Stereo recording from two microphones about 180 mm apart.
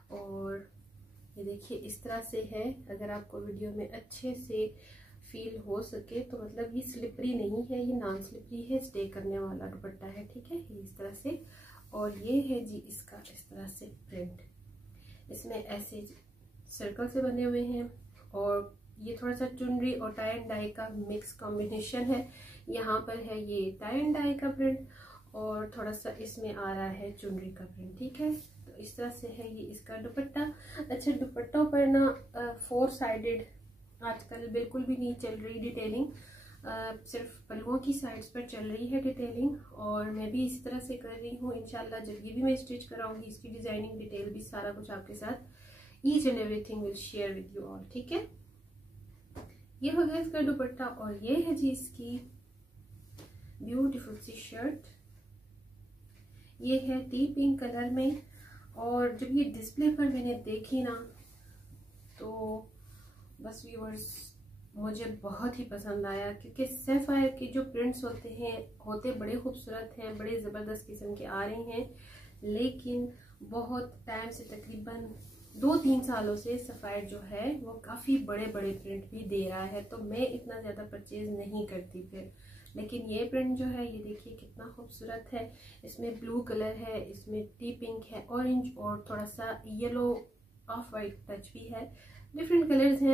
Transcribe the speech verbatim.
और ये देखिए इस तरह से है। अगर आपको वीडियो में अच्छे से फील हो सके तो मतलब ये स्लिपरी नहीं है, ये नॉन स्लिपरी है, स्टे करने वाला दुपट्टा है, ठीक है, ये इस तरह से। और ये है जी इसका इस तरह से प्रिंट, इसमें ऐसे सर्कल से बने हुए हैं और ये थोड़ा सा चुनरी और टाई एंड डाई का मिक्स कॉम्बिनेशन है। यहाँ पर है ये टाई एंड डाई का प्रिंट और थोड़ा सा इसमें आ रहा है चुनरी का प्रिंट, ठीक है। तो इस तरह से है ये इसका दुपट्टा। अच्छा, दुपट्टों पर ना फोर साइडेड आजकल बिल्कुल भी नहीं चल रही डिटेलिंग, सिर्फ पल्लुओं की साइड्स पर चल रही है डिटेलिंग, और मैं भी इस तरह से कर रही हूँ। इंशाल्लाह जल्दी भी मैं स्टिच कराऊंगी, इसकी डिजाइनिंग डिटेल भी सारा कुछ आपके साथ, each and everything will share with you all, ठीक है। ये हो गया इसका दुपट्टा और ये है जी इसकी ब्यूटीफुल सी शर्ट। ये है टी पिंक कलर में, और जब ये डिस्प्ले पर मैंने देखी ना तो बस व्यूअर्स मुझे बहुत ही पसंद आया, क्योंकि सैफायर के जो प्रिंट्स होते हैं होते बड़े खूबसूरत हैं, बड़े ज़बरदस्त किस्म के आ रहे हैं, लेकिन बहुत टाइम से तकरीबन दो तीन सालों से सफ़ायर जो है वो काफ़ी बड़े बड़े प्रिंट भी दे रहा है, तो मैं इतना ज़्यादा परचेज़ नहीं करती फिर। लेकिन ये प्रिंट जो है ये देखिए कितना खूबसूरत है। इसमें ब्लू कलर है, इसमें टी पिंक है, ऑरेंज और थोड़ा सा येलो ऑफ वाइट टच भी है, डिफरेंट कलर्स हैं।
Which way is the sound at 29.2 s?
10° left (ahead or behind).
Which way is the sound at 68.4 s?
10° left (ahead or behind).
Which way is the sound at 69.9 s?
5° left (ahead or behind).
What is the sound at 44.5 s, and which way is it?
Speech, 10° left (ahead or behind).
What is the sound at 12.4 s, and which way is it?
A woman's voice, 15° left (ahead or behind).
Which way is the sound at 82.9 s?
15° left (ahead or behind).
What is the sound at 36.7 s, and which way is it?
Speech, 15° left (ahead or behind).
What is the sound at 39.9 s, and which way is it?
Speech, 10° left (ahead or behind).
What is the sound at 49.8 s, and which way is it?
A woman's voice, 5° left (ahead or behind).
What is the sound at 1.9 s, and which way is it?
A woman's voice, 10° left (ahead or behind).